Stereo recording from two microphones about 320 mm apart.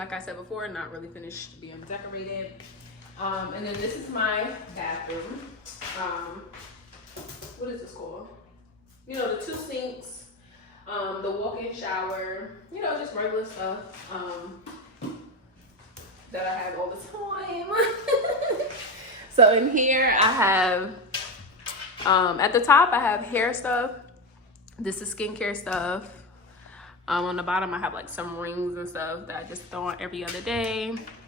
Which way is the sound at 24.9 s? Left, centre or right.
Centre.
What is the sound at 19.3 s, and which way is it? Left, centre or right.
A woman's voice, right.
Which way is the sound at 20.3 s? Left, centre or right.
Centre.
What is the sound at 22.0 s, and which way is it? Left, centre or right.
A woman's voice, centre.